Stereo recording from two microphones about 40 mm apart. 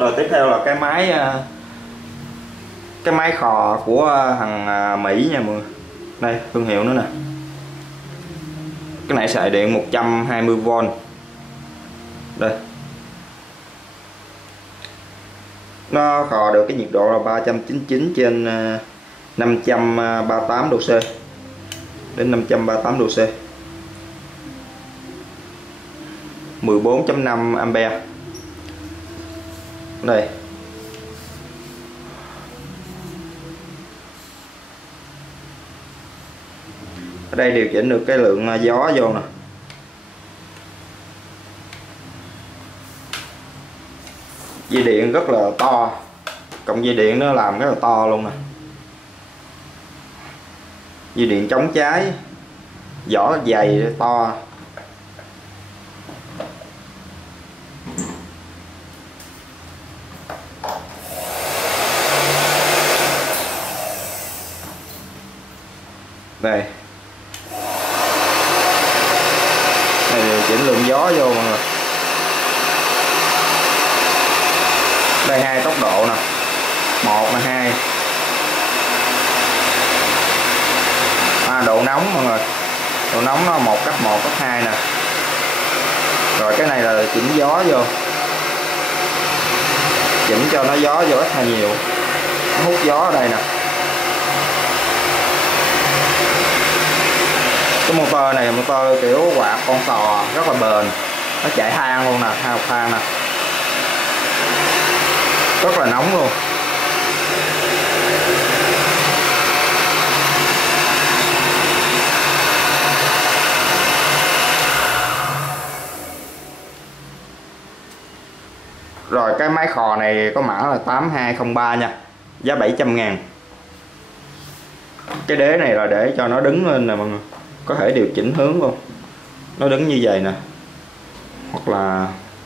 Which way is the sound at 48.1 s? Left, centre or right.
Centre.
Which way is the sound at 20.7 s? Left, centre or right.
Right.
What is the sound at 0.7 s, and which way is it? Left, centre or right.
Speech, right.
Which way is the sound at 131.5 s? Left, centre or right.
Right.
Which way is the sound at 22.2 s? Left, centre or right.
Right.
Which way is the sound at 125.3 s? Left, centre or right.
Right.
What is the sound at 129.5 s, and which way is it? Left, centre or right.
Speech, centre.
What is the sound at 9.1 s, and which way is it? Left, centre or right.
A man's voice, centre.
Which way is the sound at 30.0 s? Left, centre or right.
Right.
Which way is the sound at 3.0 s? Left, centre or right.
Right.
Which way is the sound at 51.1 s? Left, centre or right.
Centre.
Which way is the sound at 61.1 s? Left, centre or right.
Centre.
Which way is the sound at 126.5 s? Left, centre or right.
Right.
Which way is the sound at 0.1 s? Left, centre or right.
Right.